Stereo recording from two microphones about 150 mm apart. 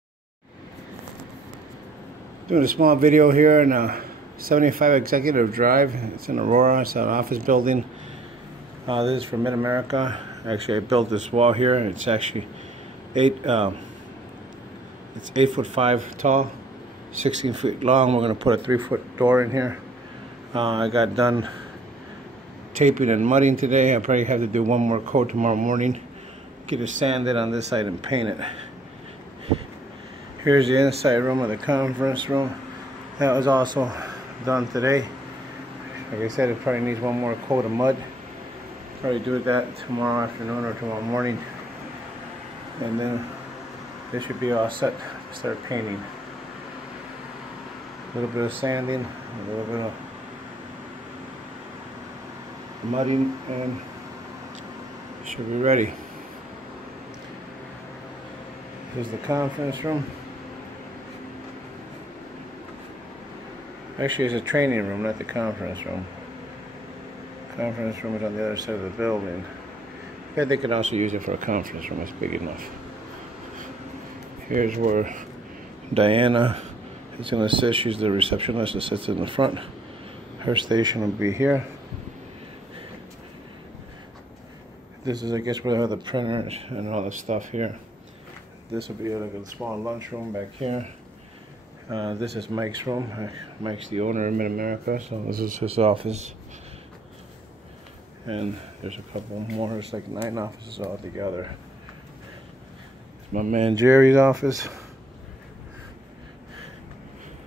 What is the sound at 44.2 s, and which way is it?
Speech, 35° right (ahead or behind).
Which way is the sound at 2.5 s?
75° right (ahead or behind).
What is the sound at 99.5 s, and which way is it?
Speech, 30° right (ahead or behind).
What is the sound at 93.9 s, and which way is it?
Speech, 55° right (ahead or behind).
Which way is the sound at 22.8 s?
55° right (ahead or behind).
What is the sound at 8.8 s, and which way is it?
Speech, 40° right (ahead or behind).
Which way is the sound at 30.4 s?
25° right (ahead or behind).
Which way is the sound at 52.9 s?
45° right (ahead or behind).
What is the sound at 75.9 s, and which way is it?
Speech, 35° right (ahead or behind).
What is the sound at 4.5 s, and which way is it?
Speech, 65° right (ahead or behind).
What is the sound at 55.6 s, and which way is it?
Speech, 55° right (ahead or behind).